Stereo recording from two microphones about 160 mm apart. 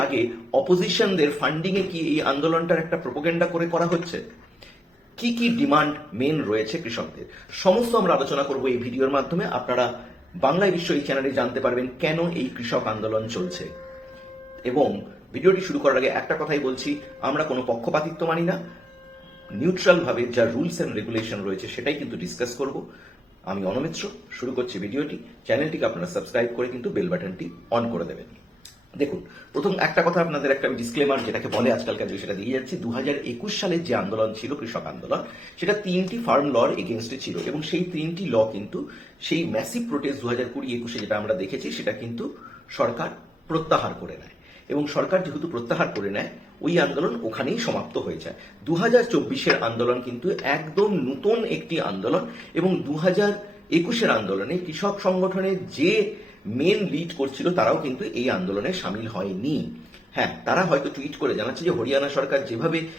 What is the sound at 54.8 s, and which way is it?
Speech, centre (ahead or behind).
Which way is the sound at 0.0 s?
10° left (ahead or behind).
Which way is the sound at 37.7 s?
5° left (ahead or behind).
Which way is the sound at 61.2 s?
Centre (ahead or behind).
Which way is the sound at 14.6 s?
Centre (ahead or behind).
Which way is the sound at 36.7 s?
40° right (ahead or behind).